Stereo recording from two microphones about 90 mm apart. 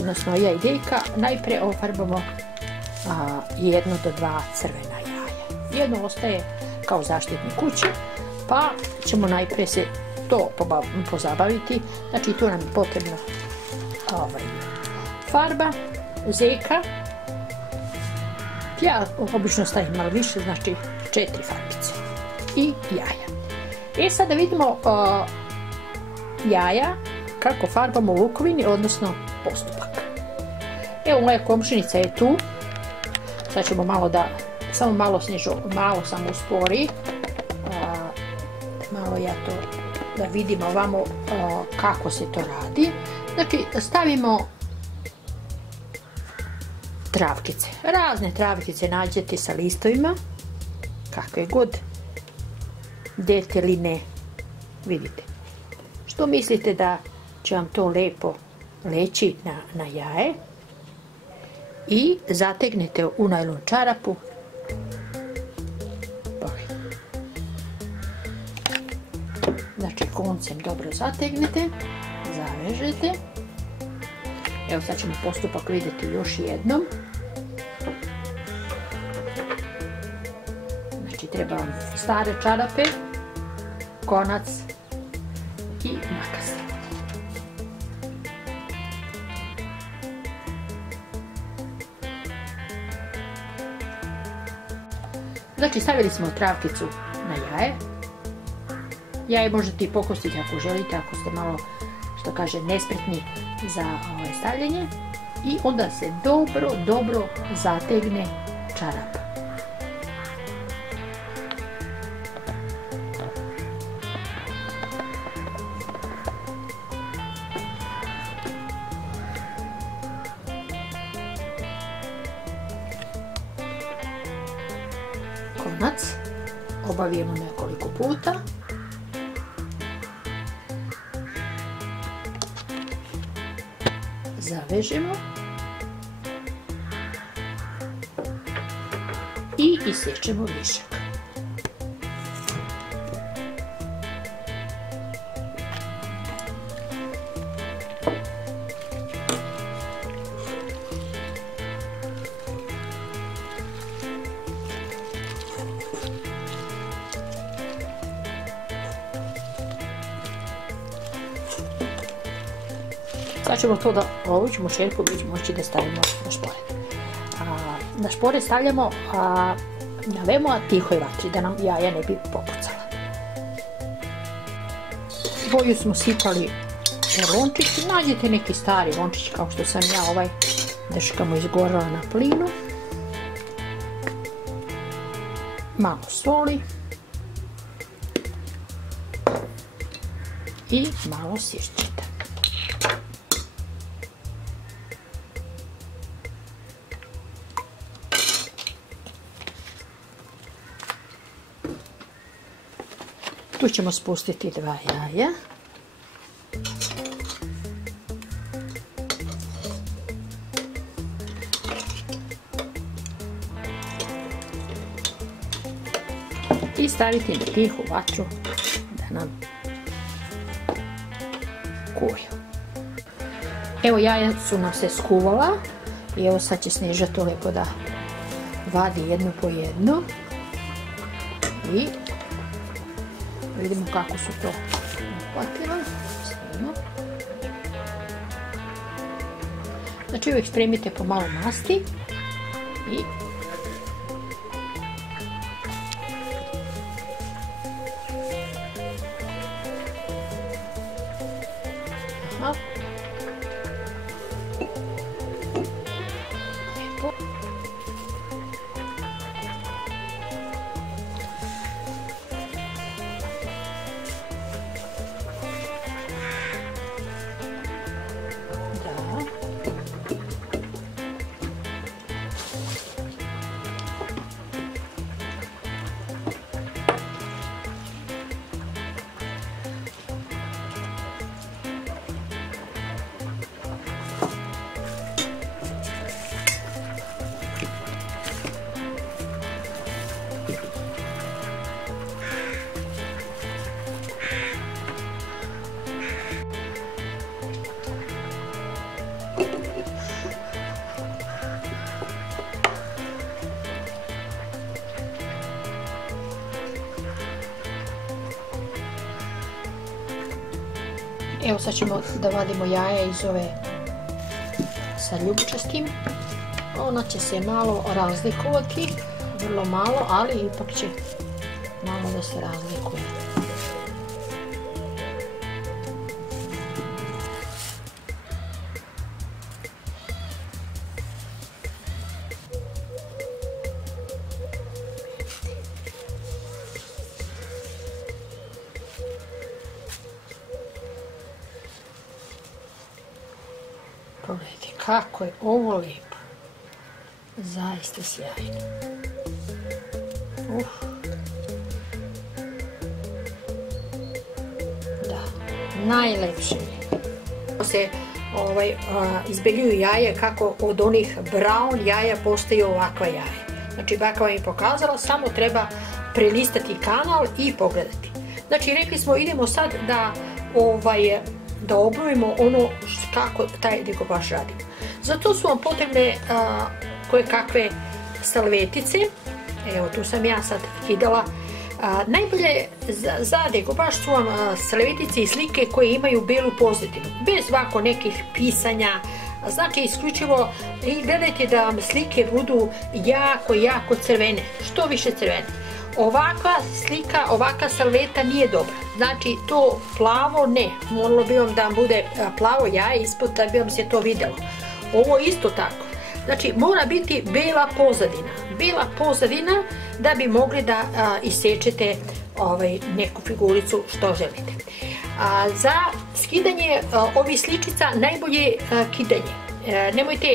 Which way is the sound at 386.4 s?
Centre (ahead or behind).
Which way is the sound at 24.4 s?
30° right (ahead or behind).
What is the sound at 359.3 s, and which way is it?
Speech, 25° right (ahead or behind).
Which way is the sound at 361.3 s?
25° right (ahead or behind).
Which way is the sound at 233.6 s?
Centre (ahead or behind).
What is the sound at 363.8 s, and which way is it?
Speech, 25° right (ahead or behind).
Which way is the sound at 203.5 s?
35° right (ahead or behind).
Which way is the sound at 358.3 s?
Centre (ahead or behind).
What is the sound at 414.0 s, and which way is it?
Speech, 20° right (ahead or behind).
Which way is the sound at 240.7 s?
5° left (ahead or behind).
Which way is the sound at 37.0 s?
Centre (ahead or behind).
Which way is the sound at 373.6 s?
25° right (ahead or behind).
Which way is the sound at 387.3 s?
15° right (ahead or behind).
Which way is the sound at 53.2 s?
40° right (ahead or behind).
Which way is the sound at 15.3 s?
35° right (ahead or behind).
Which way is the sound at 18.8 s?
35° right (ahead or behind).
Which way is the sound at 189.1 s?
Centre (ahead or behind).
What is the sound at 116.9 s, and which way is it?
Music, centre (ahead or behind).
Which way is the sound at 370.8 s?
25° right (ahead or behind).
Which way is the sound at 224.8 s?
40° right (ahead or behind).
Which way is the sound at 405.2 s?
10° right (ahead or behind).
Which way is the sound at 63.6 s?
30° right (ahead or behind).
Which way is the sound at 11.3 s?
40° right (ahead or behind).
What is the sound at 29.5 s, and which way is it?
Speech, 15° right (ahead or behind).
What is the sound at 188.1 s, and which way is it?
Music, 25° right (ahead or behind).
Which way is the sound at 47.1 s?
40° right (ahead or behind).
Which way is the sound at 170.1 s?
10° right (ahead or behind).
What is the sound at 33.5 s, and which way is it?
Speech, 10° right (ahead or behind).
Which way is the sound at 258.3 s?
Centre (ahead or behind).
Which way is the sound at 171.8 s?
5° right (ahead or behind).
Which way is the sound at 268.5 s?
Centre (ahead or behind).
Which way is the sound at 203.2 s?
15° right (ahead or behind).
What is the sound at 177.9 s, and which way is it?
A woman's voice, 35° right (ahead or behind).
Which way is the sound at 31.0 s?
Centre (ahead or behind).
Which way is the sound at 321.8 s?
Centre (ahead or behind).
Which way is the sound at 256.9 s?
Centre (ahead or behind).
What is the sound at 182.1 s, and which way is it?
Speech, 30° right (ahead or behind).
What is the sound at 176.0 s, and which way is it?
Speech, centre (ahead or behind).